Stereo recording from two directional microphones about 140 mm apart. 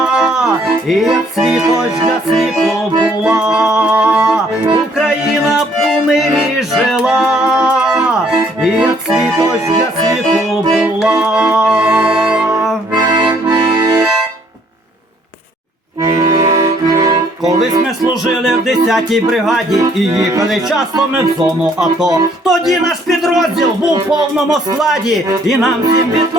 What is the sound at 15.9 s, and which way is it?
Music, 25° right (ahead or behind).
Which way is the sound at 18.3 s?
Centre (ahead or behind).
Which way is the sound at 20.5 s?
Centre (ahead or behind).